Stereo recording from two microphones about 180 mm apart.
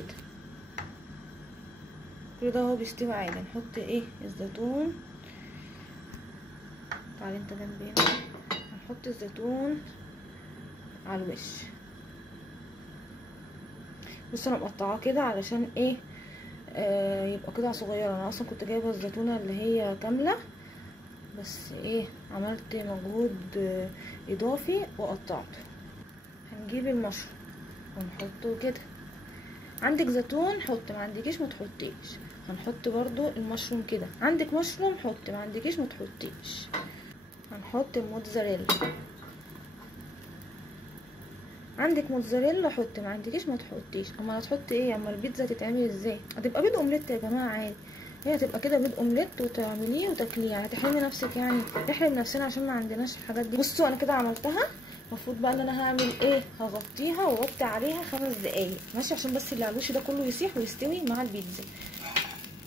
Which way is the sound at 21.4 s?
20° left (ahead or behind).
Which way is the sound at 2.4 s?
10° right (ahead or behind).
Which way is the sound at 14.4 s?
15° left (ahead or behind).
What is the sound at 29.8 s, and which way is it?
Speech, 15° left (ahead or behind).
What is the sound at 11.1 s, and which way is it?
Speech, 10° left (ahead or behind).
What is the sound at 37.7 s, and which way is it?
Speech, 20° left (ahead or behind).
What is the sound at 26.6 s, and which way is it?
Speech, 15° left (ahead or behind).